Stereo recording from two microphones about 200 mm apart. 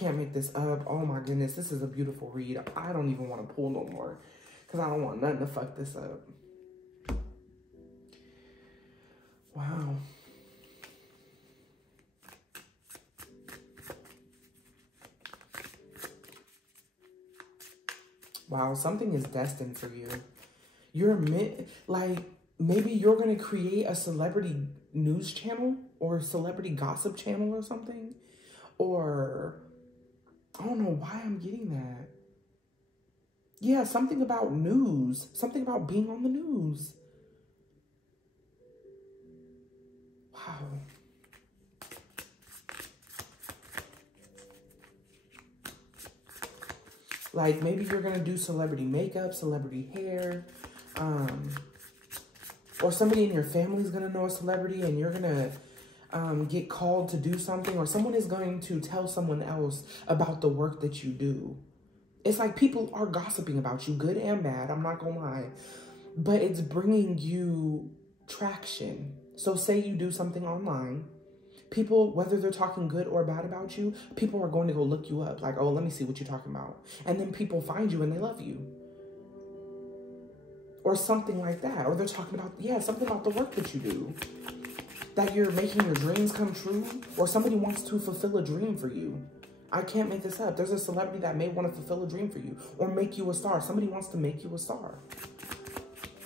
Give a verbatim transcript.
Can't make this up. Oh my goodness, this is a beautiful read. I don't even want to pull no more because I don't want nothing to fuck this up. Wow. Wow, something is destined for you. You're meant, like, maybe you're going to create a celebrity news channel or a celebrity gossip channel or something. Or, I don't know why I'm getting that. Yeah, something about news. Something about being on the news. Wow. Like, maybe you're going to do celebrity makeup, celebrity hair. Um, or somebody in your family is going to know a celebrity and you're going to um, get called to do something. Or someone is going to tell someone else about the work that you do. It's like people are gossiping about you, good and bad. I'm not going to lie. But it's bringing you traction. So say you do something online. People, whether they're talking good or bad about you, people are going to go look you up. Like, oh, let me see what you're talking about. And then people find you and they love you. Or something like that. Or they're talking about, yeah, something about the work that you do. That you're making your dreams come true. Or somebody wants to fulfill a dream for you. I can't make this up. There's a celebrity that may want to fulfill a dream for you. Or make you a star. Somebody wants to make you a star.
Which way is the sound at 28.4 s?
20° right (ahead or behind).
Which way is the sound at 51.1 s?
15° right (ahead or behind).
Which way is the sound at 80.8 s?
20° right (ahead or behind).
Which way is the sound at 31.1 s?
Centre (ahead or behind).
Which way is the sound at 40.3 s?
20° right (ahead or behind).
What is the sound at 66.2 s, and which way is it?
Speech, 20° right (ahead or behind).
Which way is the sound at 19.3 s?
20° right (ahead or behind).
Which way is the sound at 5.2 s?
20° right (ahead or behind).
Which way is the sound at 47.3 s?
20° right (ahead or behind).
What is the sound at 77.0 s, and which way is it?
A woman's voice, 20° right (ahead or behind).